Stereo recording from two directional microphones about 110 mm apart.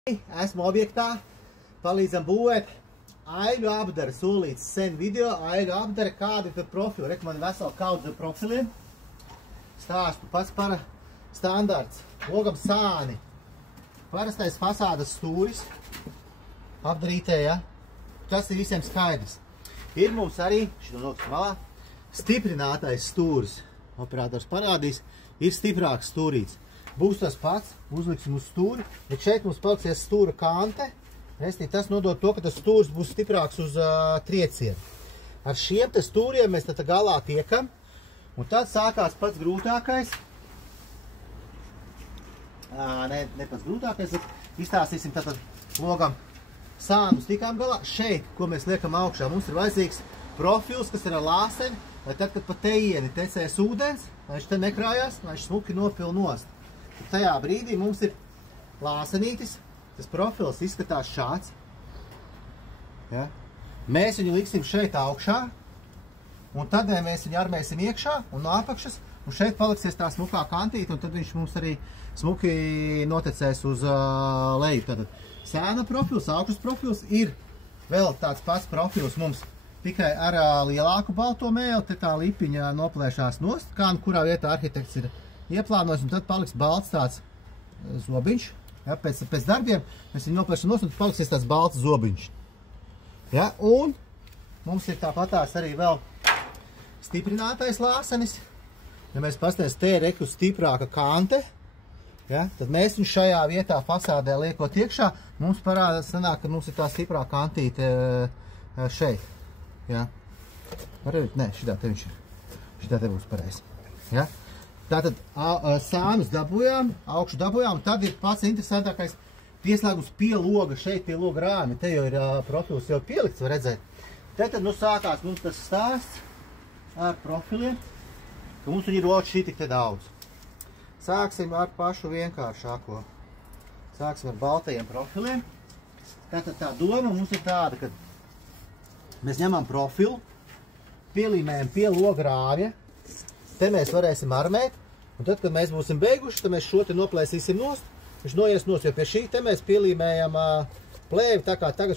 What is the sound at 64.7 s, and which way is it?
Speech, 30° left (ahead or behind).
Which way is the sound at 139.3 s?
30° left (ahead or behind).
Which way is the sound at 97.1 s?
50° left (ahead or behind).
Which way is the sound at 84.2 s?
40° left (ahead or behind).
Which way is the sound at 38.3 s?
50° left (ahead or behind).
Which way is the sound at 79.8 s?
35° left (ahead or behind).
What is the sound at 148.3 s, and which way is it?
Speech, 75° left (ahead or behind).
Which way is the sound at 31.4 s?
70° left (ahead or behind).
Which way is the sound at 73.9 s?
40° left (ahead or behind).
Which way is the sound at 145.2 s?
60° left (ahead or behind).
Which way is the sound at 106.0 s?
40° left (ahead or behind).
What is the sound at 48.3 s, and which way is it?
Speech, 30° left (ahead or behind).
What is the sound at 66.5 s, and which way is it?
Speech, 25° left (ahead or behind).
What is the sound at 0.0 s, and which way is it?
Speech, 25° left (ahead or behind).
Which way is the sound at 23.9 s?
90° left.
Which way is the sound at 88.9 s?
30° left (ahead or behind).